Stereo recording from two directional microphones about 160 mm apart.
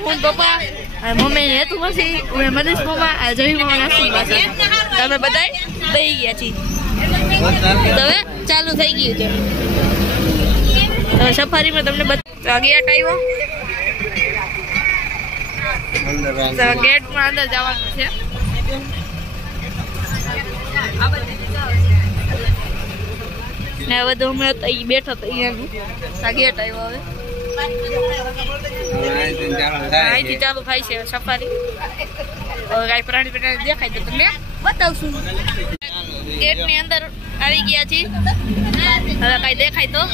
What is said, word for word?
હું પપ્પા મમ્મી ને તું પછી હું મનીષ પપ્પા જઈ મામા નાસ્તો પાસે તમે બધા દઈ ગયા છીએ હવે ચાલુ થઈ ગયું છે સફારીમાં તમને બધા ગેટ આવ્યો ગેટ માં અંદર જવાનું છે ને બધું હમણાં તો બેઠો તો અહીંયા ગેટ આવ્યો હવે અહીંથી ચાલુ થાય છે સફારી કઈ પ્રાણી પ્રાણી દેખાય તો તમને બતાવશું ગેટ ની અંદર આવી ગયા છીએ હવે કઈ દેખાય તો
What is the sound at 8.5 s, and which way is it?
Speech, 25° right (ahead or behind).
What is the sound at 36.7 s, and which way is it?
Speech, 10° left (ahead or behind).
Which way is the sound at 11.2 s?
15° right (ahead or behind).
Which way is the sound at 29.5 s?
90° right.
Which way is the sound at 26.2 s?
25° right (ahead or behind).